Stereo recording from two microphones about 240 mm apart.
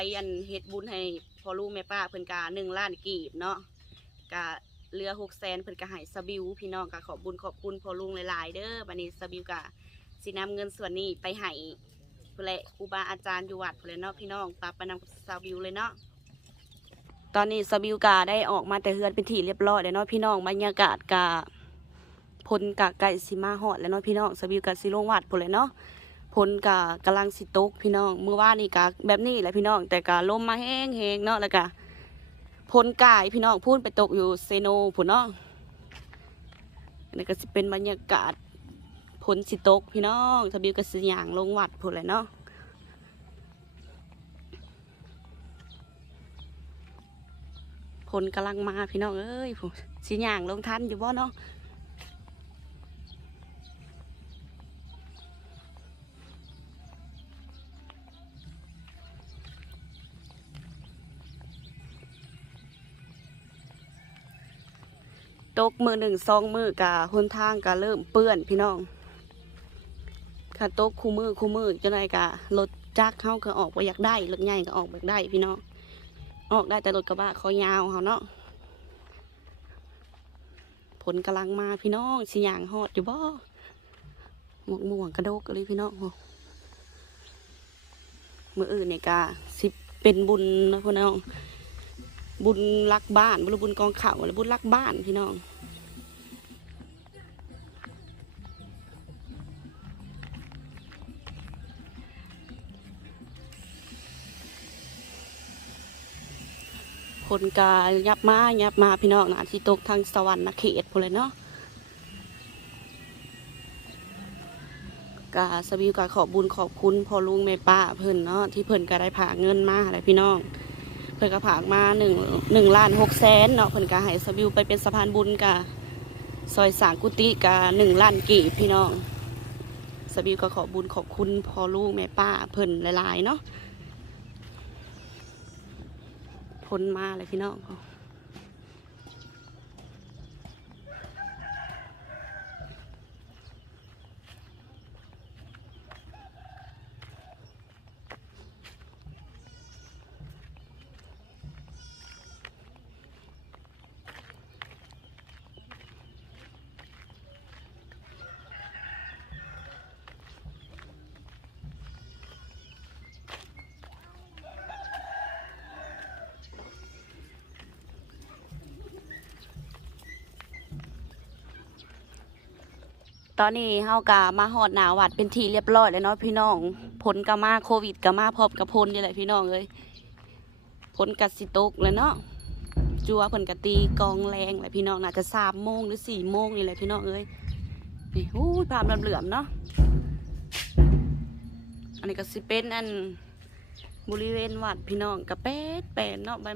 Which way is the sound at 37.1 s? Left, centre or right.
Centre.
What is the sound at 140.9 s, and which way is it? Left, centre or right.
Crowing, left.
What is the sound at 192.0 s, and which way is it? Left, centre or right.
A woman's voice, centre.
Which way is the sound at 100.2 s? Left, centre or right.
Centre.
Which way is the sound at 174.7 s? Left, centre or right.
Centre.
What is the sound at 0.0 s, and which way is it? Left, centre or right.
Speech, centre.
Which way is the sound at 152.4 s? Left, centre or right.
Centre.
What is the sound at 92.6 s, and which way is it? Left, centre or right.
Speech, right.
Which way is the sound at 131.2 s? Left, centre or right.
Centre.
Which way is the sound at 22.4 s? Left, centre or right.
Centre.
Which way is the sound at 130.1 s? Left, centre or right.
Centre.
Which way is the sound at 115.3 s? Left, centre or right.
Centre.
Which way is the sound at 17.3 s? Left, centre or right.
Centre.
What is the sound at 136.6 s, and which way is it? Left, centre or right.
Speech, centre.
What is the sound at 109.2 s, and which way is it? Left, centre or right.
Speech, right.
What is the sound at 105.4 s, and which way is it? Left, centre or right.
Vacuum cleaner, right.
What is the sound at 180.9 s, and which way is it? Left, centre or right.
Speech, centre.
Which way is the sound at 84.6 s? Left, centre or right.
Centre.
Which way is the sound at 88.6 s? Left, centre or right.
Centre.